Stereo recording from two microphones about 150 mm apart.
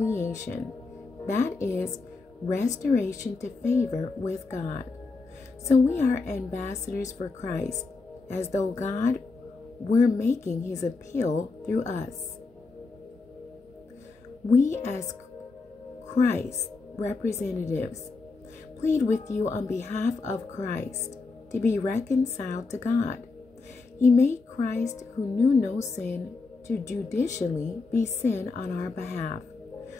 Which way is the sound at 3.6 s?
20° left (ahead or behind).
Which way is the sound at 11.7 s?
50° left (ahead or behind).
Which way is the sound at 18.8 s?
20° left (ahead or behind).